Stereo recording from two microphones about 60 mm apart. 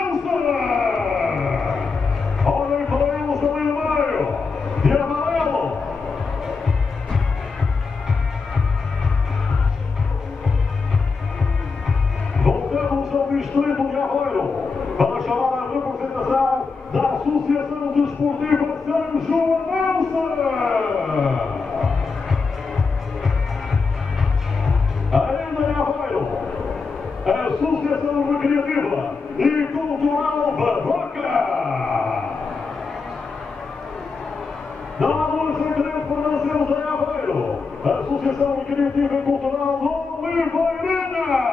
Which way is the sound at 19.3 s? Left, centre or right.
Left.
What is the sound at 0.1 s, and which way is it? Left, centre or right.
Music, centre.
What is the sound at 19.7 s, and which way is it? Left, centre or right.
Child singing, centre.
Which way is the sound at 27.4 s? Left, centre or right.
Centre.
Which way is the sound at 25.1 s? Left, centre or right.
Centre.